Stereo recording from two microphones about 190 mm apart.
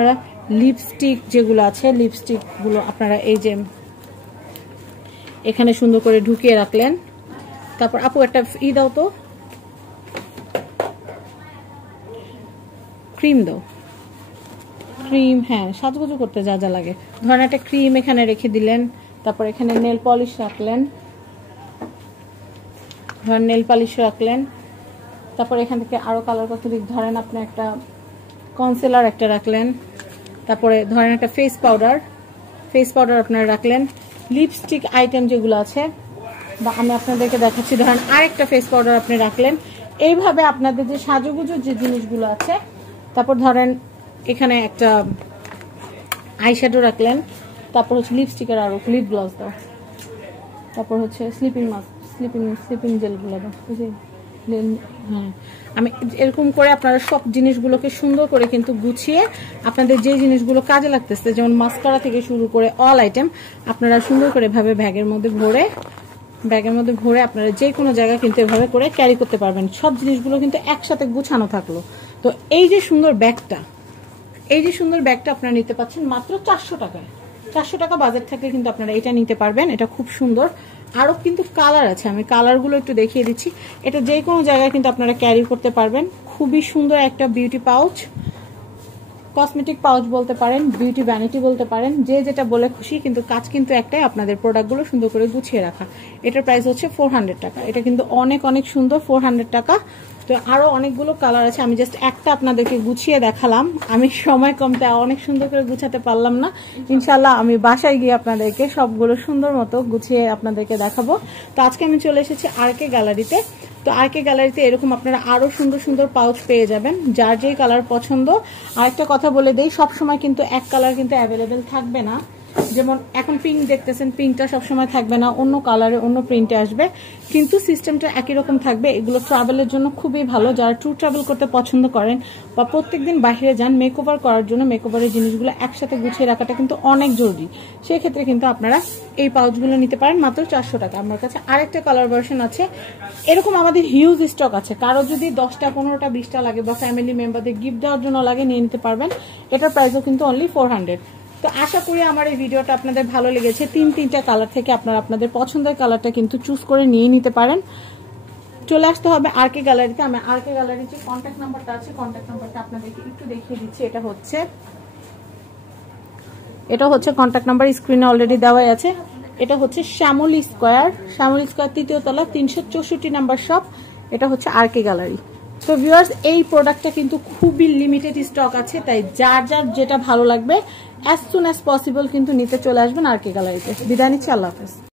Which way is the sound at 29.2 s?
45° left (ahead or behind).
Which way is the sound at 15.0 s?
35° left (ahead or behind).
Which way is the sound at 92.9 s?
40° left (ahead or behind).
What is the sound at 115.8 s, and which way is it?
A woman's voice, 40° left (ahead or behind).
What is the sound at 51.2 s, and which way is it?
A woman's voice, centre (ahead or behind).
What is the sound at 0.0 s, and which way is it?
A woman's voice, 45° left (ahead or behind).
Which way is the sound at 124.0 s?
45° left (ahead or behind).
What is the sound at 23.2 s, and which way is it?
A woman's voice, 50° left (ahead or behind).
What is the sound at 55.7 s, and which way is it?
A woman's voice, 55° left (ahead or behind).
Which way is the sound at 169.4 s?
40° left (ahead or behind).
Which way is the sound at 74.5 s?
50° left (ahead or behind).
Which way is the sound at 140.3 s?
55° left (ahead or behind).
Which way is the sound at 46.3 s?
50° left (ahead or behind).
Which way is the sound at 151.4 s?
50° left (ahead or behind).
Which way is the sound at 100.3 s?
50° left (ahead or behind).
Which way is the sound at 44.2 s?
55° left (ahead or behind).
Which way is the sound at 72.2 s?
30° left (ahead or behind).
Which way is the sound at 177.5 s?
40° left (ahead or behind).